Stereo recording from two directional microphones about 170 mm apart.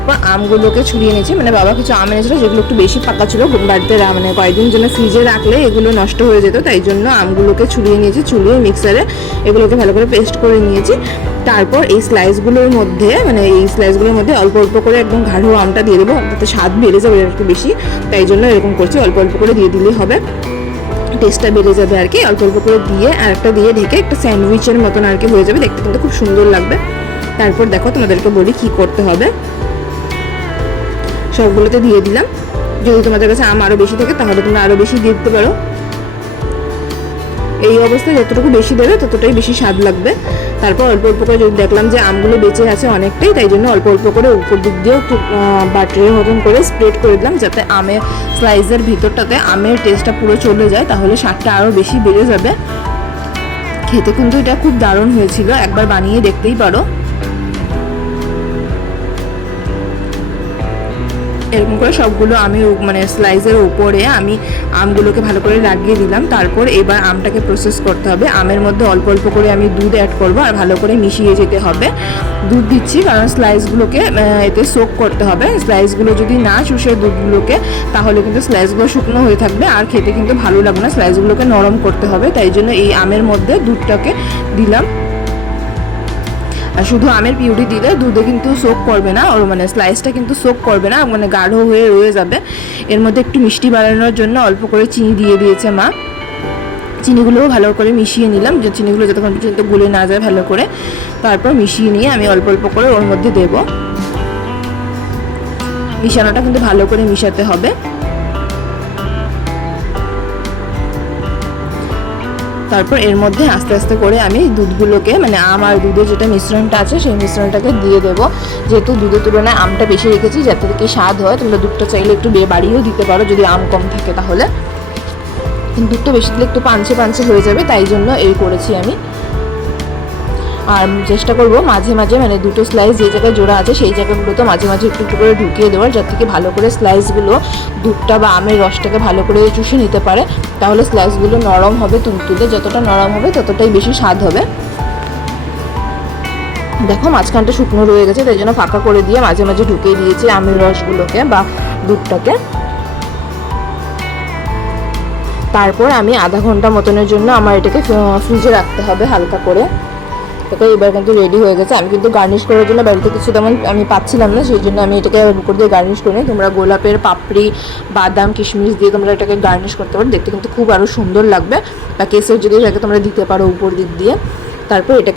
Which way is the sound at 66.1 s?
55° left (ahead or behind).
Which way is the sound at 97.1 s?
50° left (ahead or behind).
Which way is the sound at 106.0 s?
50° left (ahead or behind).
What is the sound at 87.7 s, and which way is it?
A woman's voice, 50° left (ahead or behind).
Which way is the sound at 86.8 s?
50° left (ahead or behind).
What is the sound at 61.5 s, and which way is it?
Speech, 50° left (ahead or behind).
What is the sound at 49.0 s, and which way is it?
Speech, 45° left (ahead or behind).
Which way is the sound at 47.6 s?
65° left (ahead or behind).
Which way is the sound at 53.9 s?
45° left (ahead or behind).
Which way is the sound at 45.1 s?
Centre (ahead or behind).